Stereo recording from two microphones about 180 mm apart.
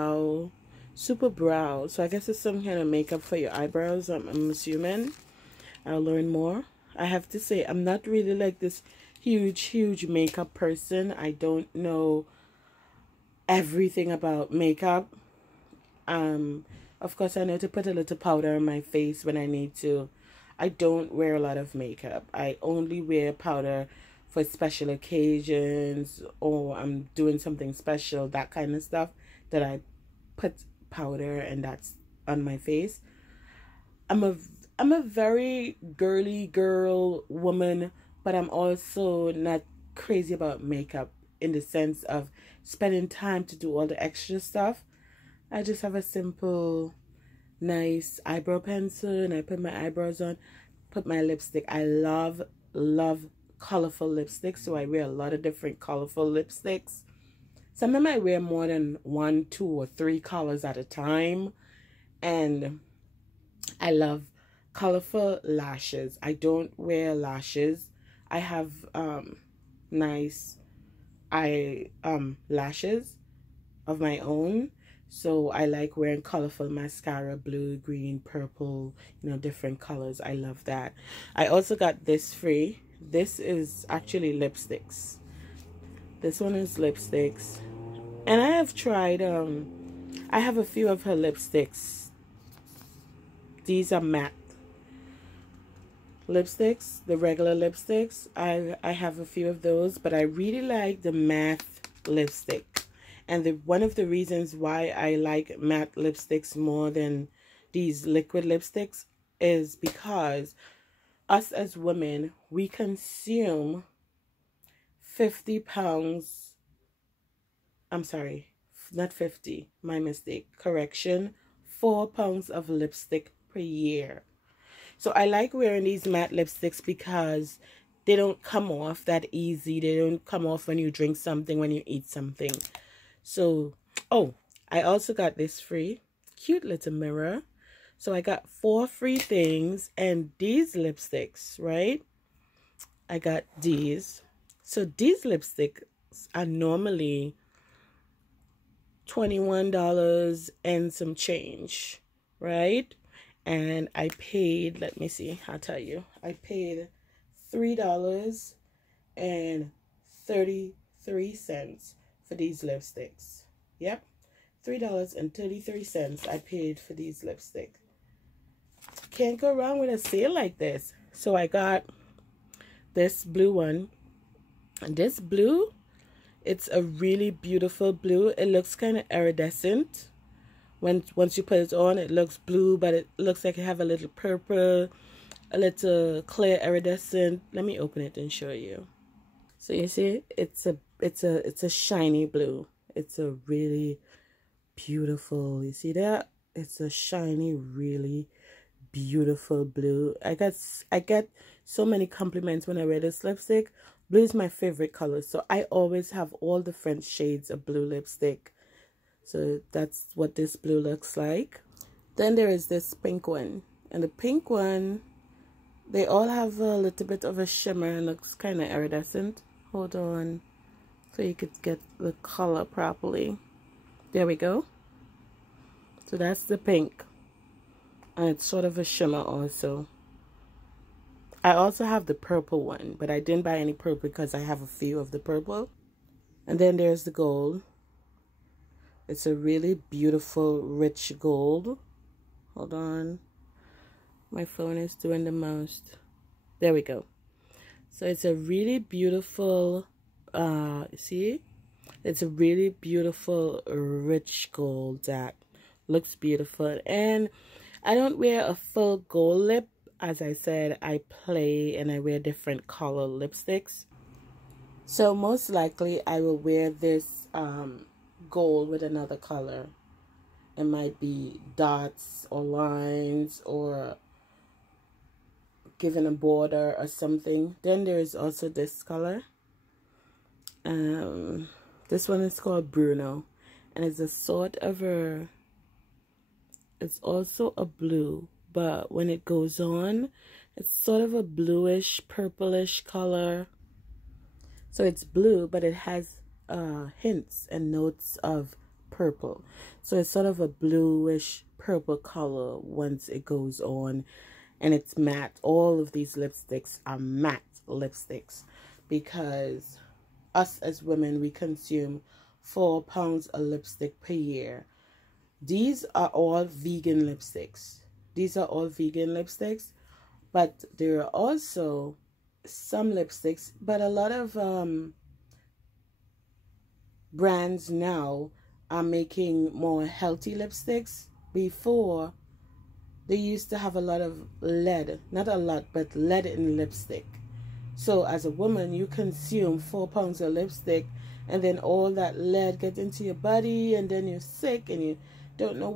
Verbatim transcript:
brow, super brow. So I guess it's some kind of makeup for your eyebrows, I'm, I'm assuming. I'll learn more. I have to say, I'm not really like this huge, huge makeup person. I don't know everything about makeup. Um, of course, I know to put a little powder on my face when I need to. I don't wear a lot of makeup. I only wear powder for special occasions, or I'm doing something special, that kind of stuff, that I put powder and that's on my face. I'm a, I'm a very girly girl woman, but I'm also not crazy about makeup in the sense of spending time to do all the extra stuff. I just have a simple, nice eyebrow pencil and I put my eyebrows on, put my lipstick. I love, love colorful lipsticks, so I wear a lot of different colorful lipsticks. Sometimes I wear more than one, two, or three colors at a time. And I love colorful lashes. I don't wear lashes. I have um, nice eye um, lashes of my own. So I like wearing colorful mascara, blue, green, purple, you know, different colors. I love that. I also got this free. This is actually lipsticks. This one is lipsticks. And I have tried, um, I have a few of her lipsticks. These are matte lipsticks, the regular lipsticks. I, I have a few of those, but I really like the matte lipstick. And the, one of the reasons why I like matte lipsticks more than these liquid lipsticks is because us as women, we consume fifty pounds, I'm sorry, not fifty, my mistake, correction, four pounds of lipstick per year. So I like wearing these matte lipsticks because they don't come off that easy. They don't come off when you drink something, when you eat something. So, oh, I also got this free. Cute little mirror. So I got four free things. And these lipsticks, right? I got these. So these lipsticks are normally twenty-one dollars and some change, right? And I paid, let me see, I'll tell you. I paid three dollars and thirty-three cents. For these lipsticks. Yep, three dollars and thirty-three cents I paid for these lipsticks. Can't go wrong with a sale like this. So I got this blue one, and this blue, it's a really beautiful blue. It looks kind of iridescent. When once you put it on, it looks blue, but it looks like it have a little purple, a little clear iridescent. Let me open it and show you. So you see, it's a it's a it's a shiny blue. It's a really beautiful, you see that? It's a shiny, really beautiful blue. I got I get so many compliments when I wear this lipstick. Blue is my favorite color, so I always have all different shades of blue lipstick. So that's what this blue looks like. Then there is this pink one, and the pink one, they all have a little bit of a shimmer and looks kind of iridescent. Hold on, so you could get the color properly. There we go. So that's the pink, and it's sort of a shimmer also. I also have the purple one, but I didn't buy any purple because I have a few of the purple. And then there's the gold. It's a really beautiful, rich gold. Hold on. My phone is doing the most. There we go. So it's a really beautiful, uh, see? It's a really beautiful, rich gold that looks beautiful. And I don't wear a full gold lip. As I said, I play and I wear different color lipsticks. So most likely I will wear this um, gold with another color. It might be dots or lines or given a border or something. Then there is also this color. Um, this one is called Bruno. And it's a sort of a, it's also a blue. But when it goes on, it's sort of a bluish, purplish color. So it's blue, but it has uh, hints and notes of purple. So it's sort of a bluish purple color once it goes on. And it's matte. All of these lipsticks are matte lipsticks. Because us as women, we consume four pounds of lipstick per year. These are all vegan lipsticks. These are all vegan lipsticks, but there are also some lipsticks, but a lot of um, brands now are making more healthy lipsticks. Before, they used to have a lot of lead, not a lot, but lead in lipstick. So as a woman, you consume four pounds of lipstick, and then all that lead gets into your body, and then you're sick, and you don't know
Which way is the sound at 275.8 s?
25° right (ahead or behind).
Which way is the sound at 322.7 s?
20° right (ahead or behind).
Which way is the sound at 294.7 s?
10° right (ahead or behind).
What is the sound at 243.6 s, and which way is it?
Snort, 10° right (ahead or behind).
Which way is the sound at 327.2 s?
20° right (ahead or behind).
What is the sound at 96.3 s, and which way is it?
Speech, 10° right (ahead or behind).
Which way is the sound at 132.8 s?
Centre (ahead or behind).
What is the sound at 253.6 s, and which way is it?
Speech, 10° right (ahead or behind).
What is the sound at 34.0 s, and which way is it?
A woman's voice, 5° right (ahead or behind).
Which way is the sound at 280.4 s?
15° right (ahead or behind).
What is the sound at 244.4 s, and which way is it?
Speech, 10° right (ahead or behind).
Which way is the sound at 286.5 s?
10° right (ahead or behind).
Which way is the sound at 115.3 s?
5° right (ahead or behind).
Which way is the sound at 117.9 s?
5° right (ahead or behind).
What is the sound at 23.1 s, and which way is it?
A woman's voice, 10° right (ahead or behind).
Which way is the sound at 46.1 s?
10° right (ahead or behind).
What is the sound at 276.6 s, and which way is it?
Speech, 25° right (ahead or behind).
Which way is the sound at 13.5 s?
10° right (ahead or behind).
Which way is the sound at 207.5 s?
10° right (ahead or behind).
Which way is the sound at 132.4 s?
15° left (ahead or behind).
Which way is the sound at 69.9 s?
10° right (ahead or behind).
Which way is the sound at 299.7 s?
10° right (ahead or behind).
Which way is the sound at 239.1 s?
15° right (ahead or behind).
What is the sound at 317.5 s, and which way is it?
Speech, centre (ahead or behind).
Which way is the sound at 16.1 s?
10° right (ahead or behind).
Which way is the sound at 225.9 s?
10° right (ahead or behind).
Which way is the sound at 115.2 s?
5° right (ahead or behind).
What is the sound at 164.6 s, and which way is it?
Speech, 15° right (ahead or behind).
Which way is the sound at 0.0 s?
5° right (ahead or behind).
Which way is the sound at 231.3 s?
10° right (ahead or behind).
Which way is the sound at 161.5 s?
15° right (ahead or behind).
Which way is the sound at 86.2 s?
5° right (ahead or behind).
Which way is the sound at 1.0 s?
5° right (ahead or behind).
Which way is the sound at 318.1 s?
20° right (ahead or behind).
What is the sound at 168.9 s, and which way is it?
Speech, 15° right (ahead or behind).